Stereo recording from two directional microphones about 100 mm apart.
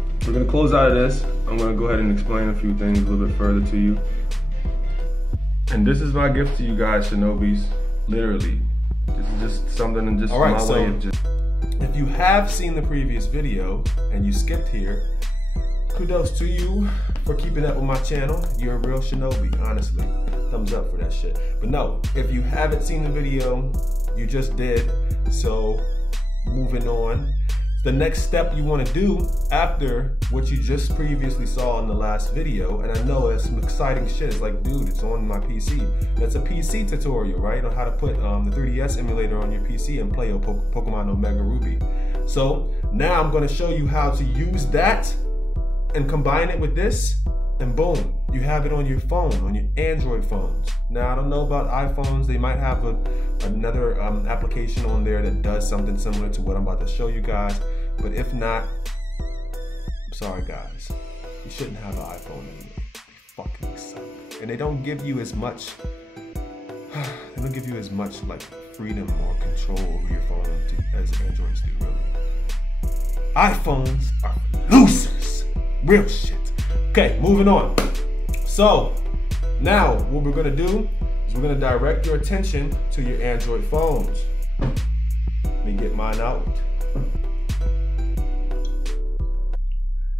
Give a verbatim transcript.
We're gonna close out of this. I'm gonna go ahead and explain a few things a little bit further to you. And this is my gift to you guys, Shinobis. Literally, this is just something and just right, my so way of just. If you have seen the previous video and you skipped here, kudos to you for keeping up with my channel. You're a real Shinobi, honestly. Thumbs up for that shit. But no, if you haven't seen the video, you just did. So moving on. The next step you want to do after what you just previously saw in the last video, and I know that's some exciting shit. It's like, dude, it's on my P C. That's a P C tutorial, right? On how to put um, the three D S emulator on your P C and play po Pokemon Omega Ruby. So now I'm going to show you how to use that and combine it with this, and boom, you have it on your phone, on your Android phones. Now, I don't know about iPhones. They might have a, another um, application on there that does something similar to what I'm about to show you guys. But if not, I'm sorry guys, you shouldn't have an iPhone anyway. They fucking suck. And they don't give you as much, they don't give you as much like freedom or control over your phone to, as Androids do, really. iPhones are losers. Real shit. Okay, moving on. So now what we're gonna do is we're gonna direct your attention to your Android phones. Let me get mine out.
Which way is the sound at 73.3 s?
15° left (ahead or behind).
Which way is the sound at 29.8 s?
Centre (ahead or behind).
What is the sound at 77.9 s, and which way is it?
Chopping, centre (ahead or behind).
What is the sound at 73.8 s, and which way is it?
Music, centre (ahead or behind).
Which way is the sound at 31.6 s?
Centre (ahead or behind).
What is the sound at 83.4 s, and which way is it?
Music, centre (ahead or behind).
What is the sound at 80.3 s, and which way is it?
Speech, 15° left (ahead or behind).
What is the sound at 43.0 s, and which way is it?
Speech, 15° left (ahead or behind).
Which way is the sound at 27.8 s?
15° left (ahead or behind).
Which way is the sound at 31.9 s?
15° left (ahead or behind).